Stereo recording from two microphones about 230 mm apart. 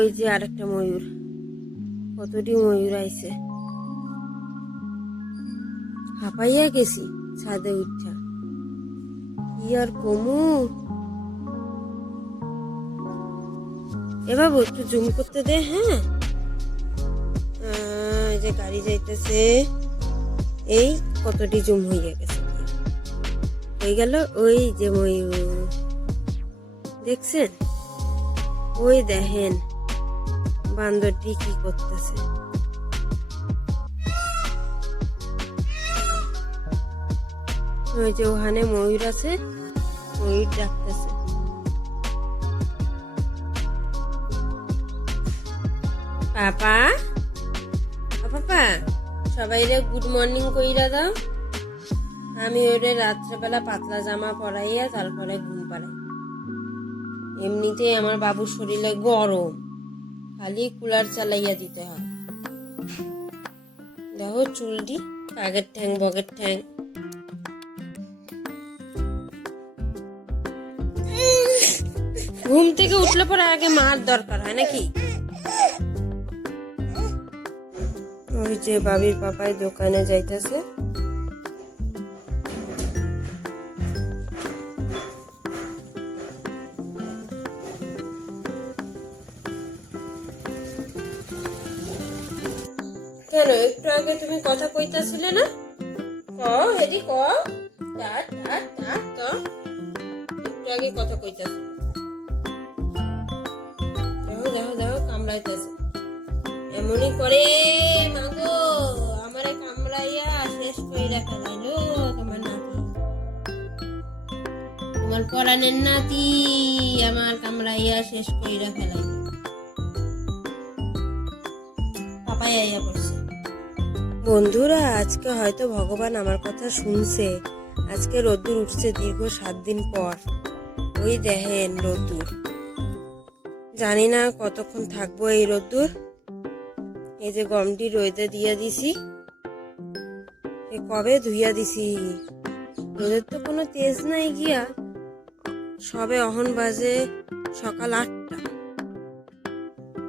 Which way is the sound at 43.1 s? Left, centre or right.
Centre.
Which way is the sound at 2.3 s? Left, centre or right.
Centre.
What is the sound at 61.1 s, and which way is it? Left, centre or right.
Speech, centre.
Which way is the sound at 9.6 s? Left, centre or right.
Centre.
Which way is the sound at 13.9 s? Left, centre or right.
Centre.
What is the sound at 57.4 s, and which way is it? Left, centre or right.
Music, centre.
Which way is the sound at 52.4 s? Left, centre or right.
Centre.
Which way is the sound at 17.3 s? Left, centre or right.
Centre.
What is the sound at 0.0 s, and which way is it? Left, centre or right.
Speech, centre.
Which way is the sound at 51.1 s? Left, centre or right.
Centre.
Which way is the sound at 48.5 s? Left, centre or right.
Centre.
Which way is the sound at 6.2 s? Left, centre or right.
Centre.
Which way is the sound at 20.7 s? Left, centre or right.
Centre.